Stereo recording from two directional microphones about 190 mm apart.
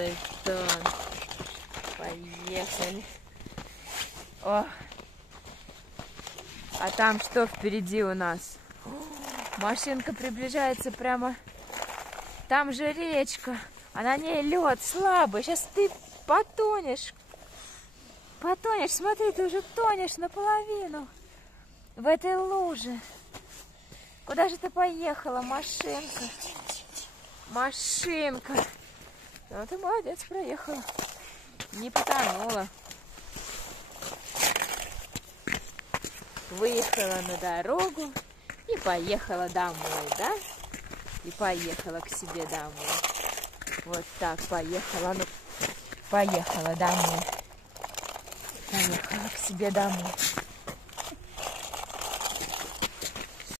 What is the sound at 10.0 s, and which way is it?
Speech, 5° right (ahead or behind).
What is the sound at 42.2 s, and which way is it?
Speech, 10° right (ahead or behind).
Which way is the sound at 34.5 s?
50° right (ahead or behind).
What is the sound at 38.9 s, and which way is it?
Speech, centre (ahead or behind).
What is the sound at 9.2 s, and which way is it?
Sewing machine, 5° right (ahead or behind).